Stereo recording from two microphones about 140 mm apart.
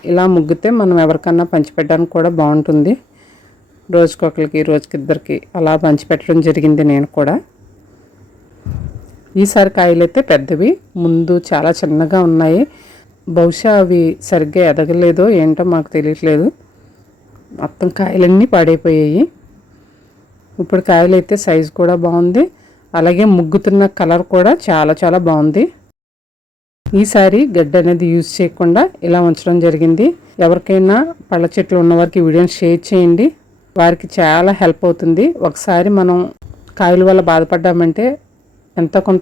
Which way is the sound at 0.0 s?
35° left (ahead or behind).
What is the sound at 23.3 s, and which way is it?
Speech, 30° left (ahead or behind).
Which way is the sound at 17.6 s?
35° left (ahead or behind).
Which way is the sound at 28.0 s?
30° left (ahead or behind).